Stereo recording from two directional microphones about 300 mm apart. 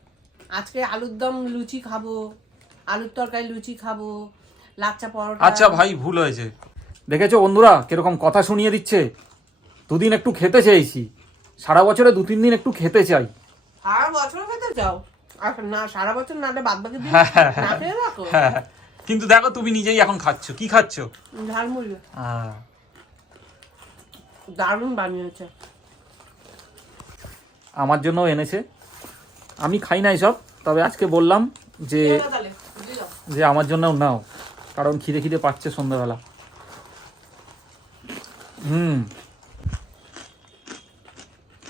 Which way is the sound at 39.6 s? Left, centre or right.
Centre.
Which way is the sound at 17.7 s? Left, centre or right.
Centre.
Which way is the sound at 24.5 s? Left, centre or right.
Centre.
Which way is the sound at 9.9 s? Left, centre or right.
Centre.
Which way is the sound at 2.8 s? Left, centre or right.
Centre.